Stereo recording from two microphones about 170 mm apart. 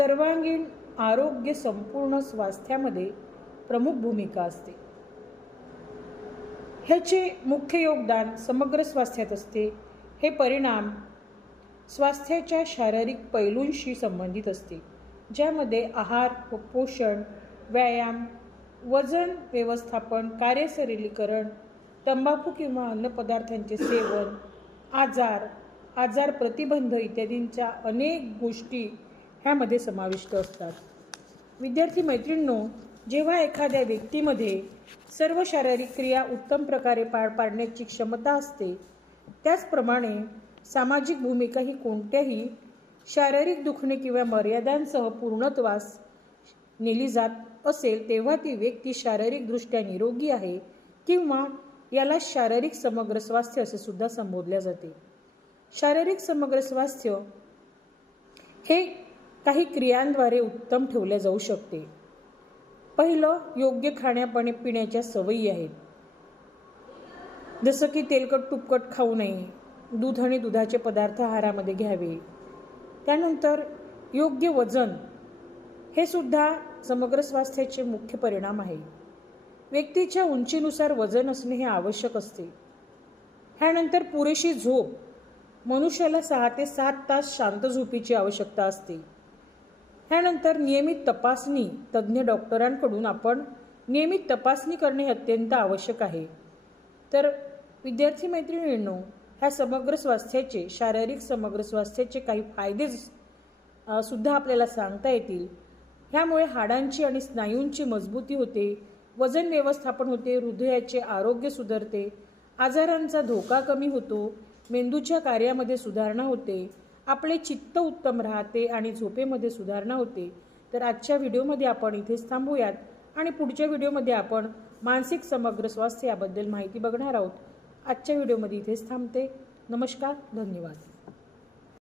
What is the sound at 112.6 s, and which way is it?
A woman's voice, 15° right (ahead or behind).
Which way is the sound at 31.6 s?
20° right (ahead or behind).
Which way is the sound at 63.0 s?
15° right (ahead or behind).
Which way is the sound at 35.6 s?
15° right (ahead or behind).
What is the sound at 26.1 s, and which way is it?
A woman's voice, 15° right (ahead or behind).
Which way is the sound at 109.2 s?
15° right (ahead or behind).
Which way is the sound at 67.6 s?
15° right (ahead or behind).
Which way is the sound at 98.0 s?
15° right (ahead or behind).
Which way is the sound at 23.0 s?
40° left (ahead or behind).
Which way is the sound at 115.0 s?
15° right (ahead or behind).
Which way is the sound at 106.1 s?
15° right (ahead or behind).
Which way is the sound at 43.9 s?
15° right (ahead or behind).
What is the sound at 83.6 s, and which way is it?
A woman's voice, 20° right (ahead or behind).